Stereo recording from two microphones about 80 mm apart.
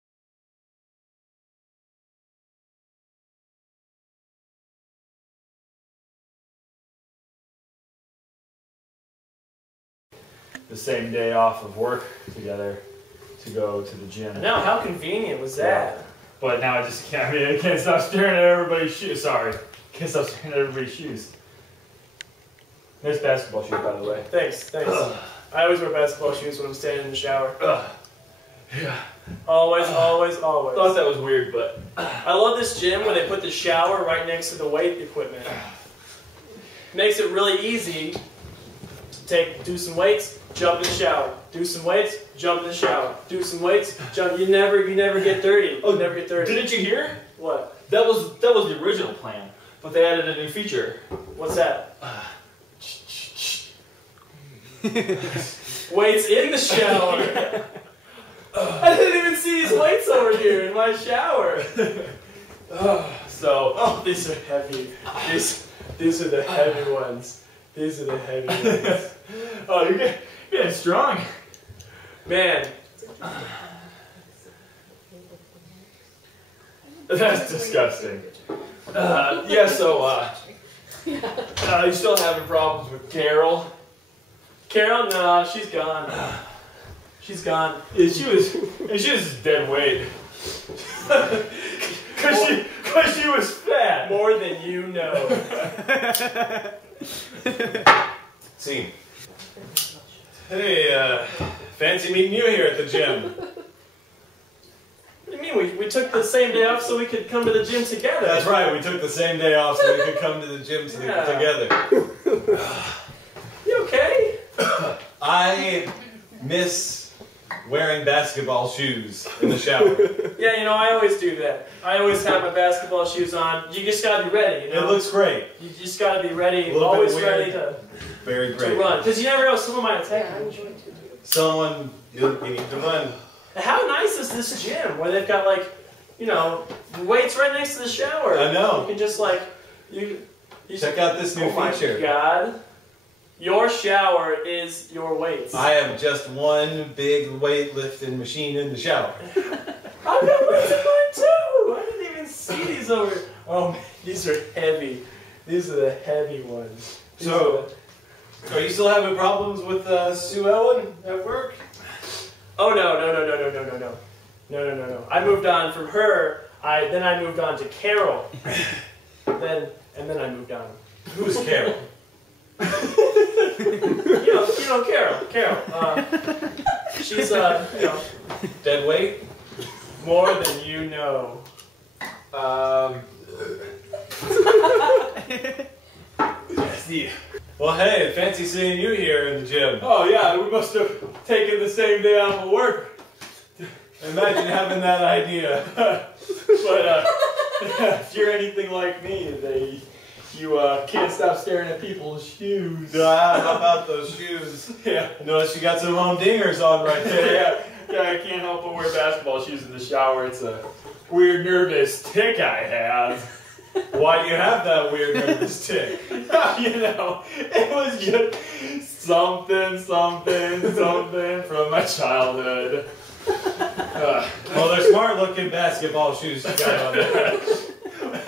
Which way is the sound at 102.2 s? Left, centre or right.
Centre.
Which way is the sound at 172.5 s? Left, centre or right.
Left.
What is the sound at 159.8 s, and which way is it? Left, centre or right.
Speech, centre.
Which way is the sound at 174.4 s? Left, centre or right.
Centre.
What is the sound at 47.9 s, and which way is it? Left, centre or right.
Speech, centre.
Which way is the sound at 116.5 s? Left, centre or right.
Centre.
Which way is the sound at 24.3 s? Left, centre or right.
Centre.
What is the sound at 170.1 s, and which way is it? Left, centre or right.
A man's voice, centre.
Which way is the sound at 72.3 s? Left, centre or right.
Centre.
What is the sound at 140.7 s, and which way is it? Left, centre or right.
Speech, centre.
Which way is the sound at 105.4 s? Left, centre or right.
Centre.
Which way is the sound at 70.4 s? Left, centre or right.
Centre.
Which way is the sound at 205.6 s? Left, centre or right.
Centre.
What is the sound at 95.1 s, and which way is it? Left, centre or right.
Chuckle, centre.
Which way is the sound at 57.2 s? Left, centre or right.
Centre.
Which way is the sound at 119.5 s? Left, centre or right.
Centre.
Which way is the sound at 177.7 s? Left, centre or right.
Centre.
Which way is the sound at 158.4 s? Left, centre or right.
Centre.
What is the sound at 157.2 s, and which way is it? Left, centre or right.
Speech, centre.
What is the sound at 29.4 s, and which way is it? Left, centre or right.
Speech, centre.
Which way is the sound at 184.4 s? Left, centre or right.
Centre.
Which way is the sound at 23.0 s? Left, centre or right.
Centre.